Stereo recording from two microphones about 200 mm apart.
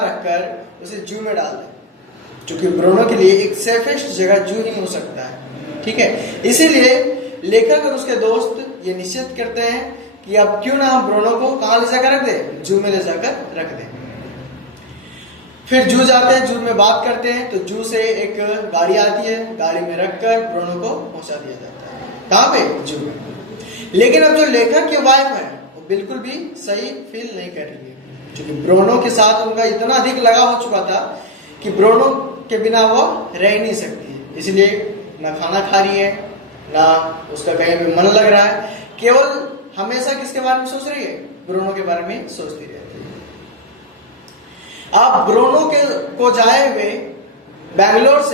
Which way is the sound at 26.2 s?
35° right (ahead or behind).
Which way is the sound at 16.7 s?
35° right (ahead or behind).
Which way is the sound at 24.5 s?
35° right (ahead or behind).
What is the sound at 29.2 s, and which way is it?
Speech, 35° right (ahead or behind).